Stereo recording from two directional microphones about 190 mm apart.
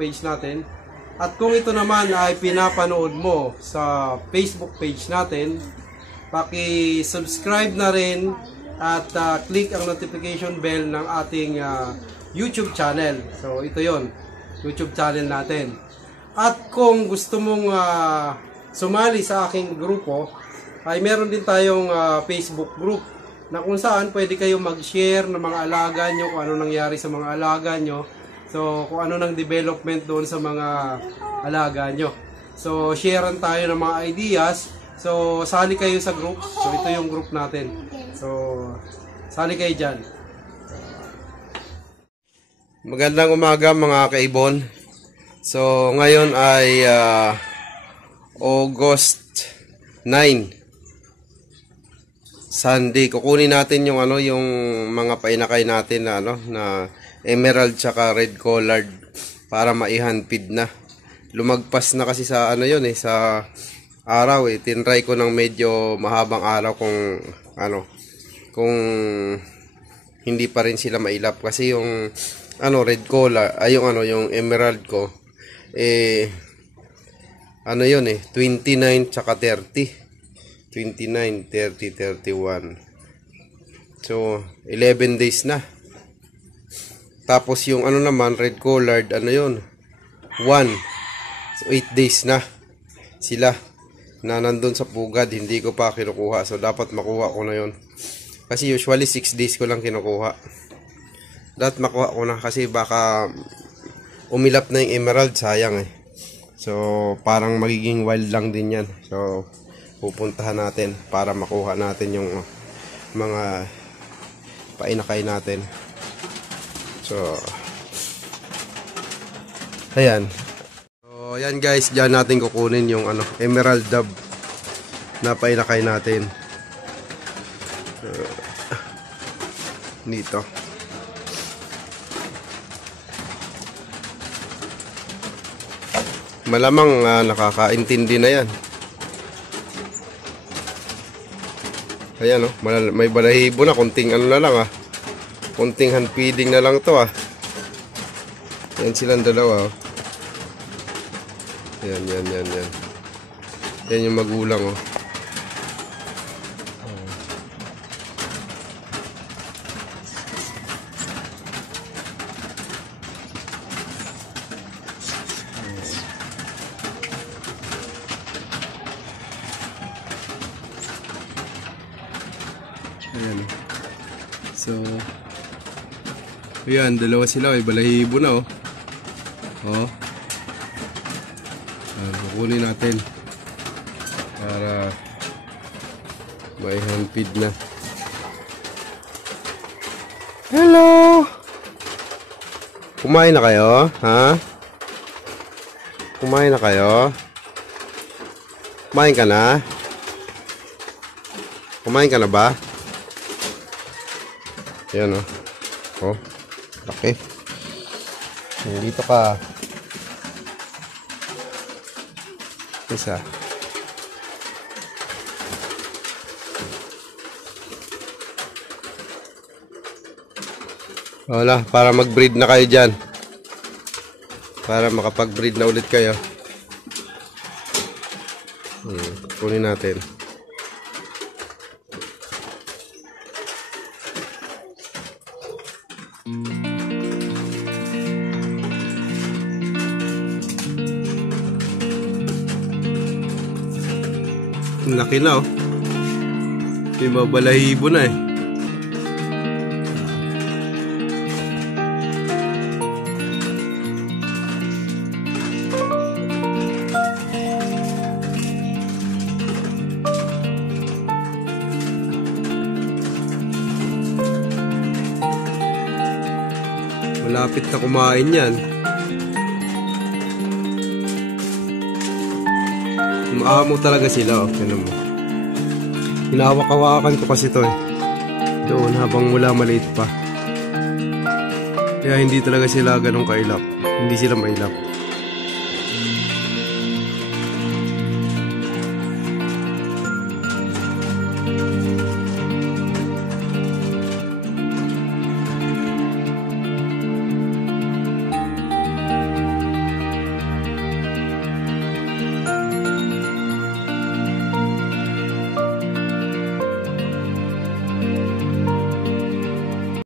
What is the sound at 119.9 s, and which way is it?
Speech, 10° right (ahead or behind).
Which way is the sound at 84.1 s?
5° right (ahead or behind).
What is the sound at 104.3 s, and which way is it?
Speech, centre (ahead or behind).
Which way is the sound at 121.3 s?
5° left (ahead or behind).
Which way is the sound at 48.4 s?
5° right (ahead or behind).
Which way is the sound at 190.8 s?
15° left (ahead or behind).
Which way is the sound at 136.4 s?
Centre (ahead or behind).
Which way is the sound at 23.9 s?
Centre (ahead or behind).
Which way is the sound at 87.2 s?
5° right (ahead or behind).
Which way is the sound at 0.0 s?
Centre (ahead or behind).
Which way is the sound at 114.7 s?
Centre (ahead or behind).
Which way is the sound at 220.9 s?
10° left (ahead or behind).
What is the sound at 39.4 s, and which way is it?
Speech, centre (ahead or behind).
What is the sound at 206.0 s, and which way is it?
Speech, 15° left (ahead or behind).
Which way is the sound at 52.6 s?
5° right (ahead or behind).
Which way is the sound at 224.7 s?
10° left (ahead or behind).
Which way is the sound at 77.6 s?
Centre (ahead or behind).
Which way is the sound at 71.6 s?
Centre (ahead or behind).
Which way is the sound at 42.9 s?
5° right (ahead or behind).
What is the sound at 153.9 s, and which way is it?
Speech, centre (ahead or behind).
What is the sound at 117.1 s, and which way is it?
Speech, 5° left (ahead or behind).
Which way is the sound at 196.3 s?
10° left (ahead or behind).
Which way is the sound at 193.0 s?
15° left (ahead or behind).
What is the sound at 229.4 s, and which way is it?
Speech, 10° left (ahead or behind).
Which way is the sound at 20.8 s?
Centre (ahead or behind).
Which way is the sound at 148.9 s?
15° left (ahead or behind).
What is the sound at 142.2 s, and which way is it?
Speech, centre (ahead or behind).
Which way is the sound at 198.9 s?
10° left (ahead or behind).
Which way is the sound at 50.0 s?
Centre (ahead or behind).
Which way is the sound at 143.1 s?
Centre (ahead or behind).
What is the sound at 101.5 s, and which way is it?
Speech, centre (ahead or behind).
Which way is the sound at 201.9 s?
Centre (ahead or behind).